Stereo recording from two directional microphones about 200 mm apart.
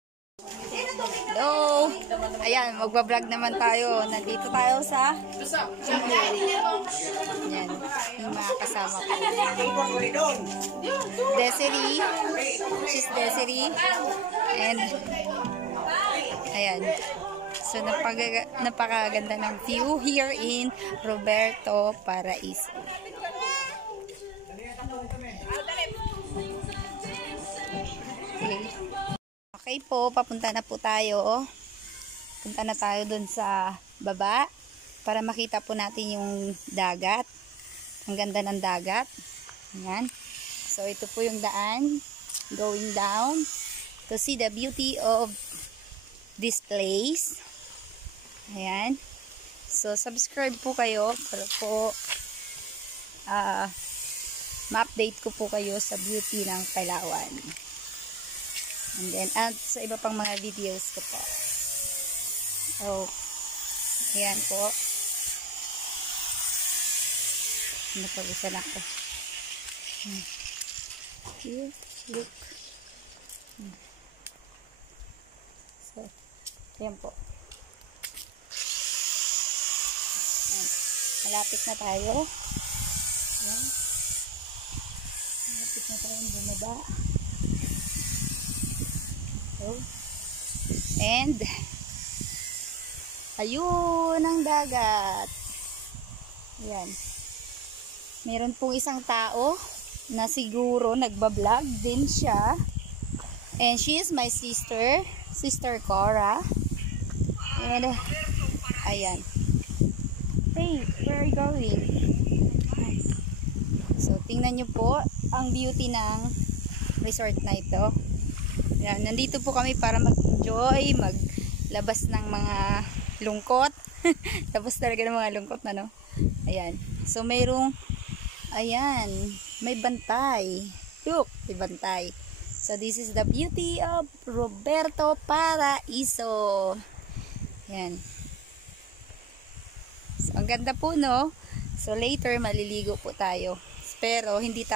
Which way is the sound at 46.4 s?
5° right (ahead or behind).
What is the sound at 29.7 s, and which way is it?
Speech, 5° right (ahead or behind).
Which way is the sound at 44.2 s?
5° right (ahead or behind).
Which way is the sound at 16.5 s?
5° right (ahead or behind).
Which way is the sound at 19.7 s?
25° right (ahead or behind).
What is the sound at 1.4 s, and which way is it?
Speech, 5° right (ahead or behind).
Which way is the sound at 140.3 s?
5° right (ahead or behind).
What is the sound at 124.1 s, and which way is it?
Speech, 10° right (ahead or behind).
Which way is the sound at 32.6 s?
Centre (ahead or behind).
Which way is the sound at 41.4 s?
10° right (ahead or behind).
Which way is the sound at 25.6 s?
60° left (ahead or behind).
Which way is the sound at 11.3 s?
10° right (ahead or behind).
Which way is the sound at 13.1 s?
10° right (ahead or behind).